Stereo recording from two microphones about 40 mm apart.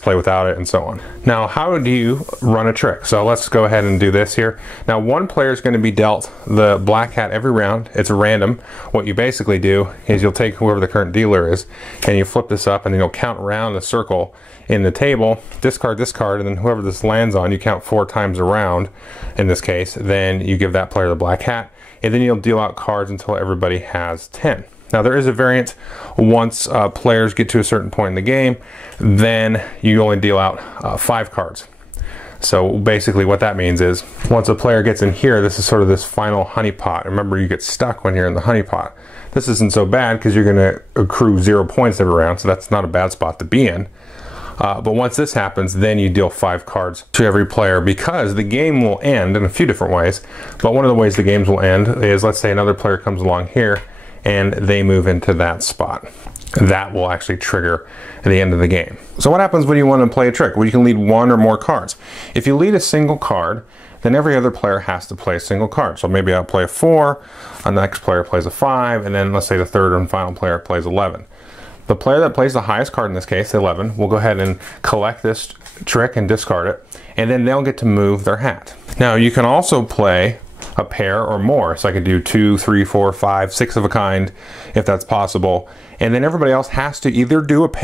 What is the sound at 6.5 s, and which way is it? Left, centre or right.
Speech, left.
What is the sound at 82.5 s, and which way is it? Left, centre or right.
Speech, centre.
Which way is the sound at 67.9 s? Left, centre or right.
Centre.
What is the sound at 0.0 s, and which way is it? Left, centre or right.
Speech, left.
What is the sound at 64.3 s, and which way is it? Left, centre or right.
Speech, centre.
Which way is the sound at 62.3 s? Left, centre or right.
Centre.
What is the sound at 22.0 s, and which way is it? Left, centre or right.
Speech, left.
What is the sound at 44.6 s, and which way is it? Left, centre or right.
Speech, centre.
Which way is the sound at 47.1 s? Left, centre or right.
Centre.